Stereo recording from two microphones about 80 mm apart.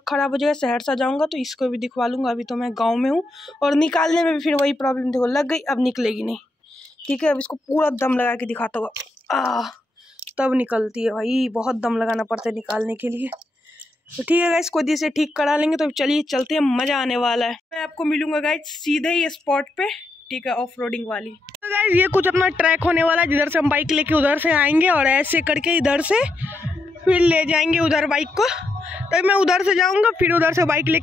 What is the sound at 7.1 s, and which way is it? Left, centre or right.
Speech, centre.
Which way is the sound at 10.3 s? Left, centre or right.
Centre.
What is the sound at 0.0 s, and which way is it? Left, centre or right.
Speech, centre.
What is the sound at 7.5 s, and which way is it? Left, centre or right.
Speech, left.